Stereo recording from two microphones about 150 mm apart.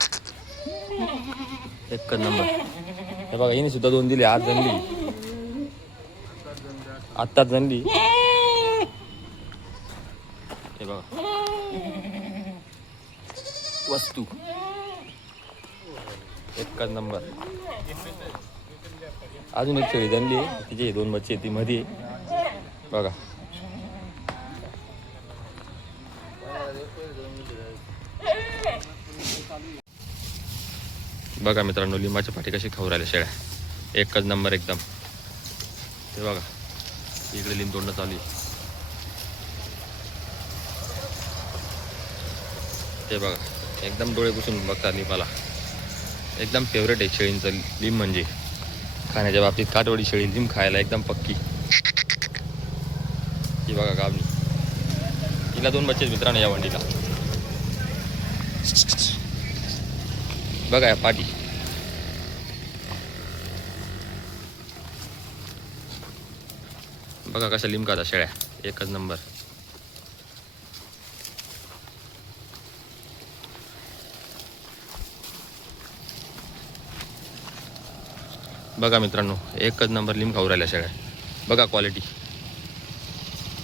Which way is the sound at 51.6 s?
20° left (ahead or behind).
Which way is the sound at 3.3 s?
35° left (ahead or behind).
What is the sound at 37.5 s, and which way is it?
Speech, 5° right (ahead or behind).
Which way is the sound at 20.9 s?
15° left (ahead or behind).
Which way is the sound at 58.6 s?
15° left (ahead or behind).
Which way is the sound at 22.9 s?
15° left (ahead or behind).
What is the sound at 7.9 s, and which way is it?
Goat, 45° left (ahead or behind).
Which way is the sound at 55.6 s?
5° left (ahead or behind).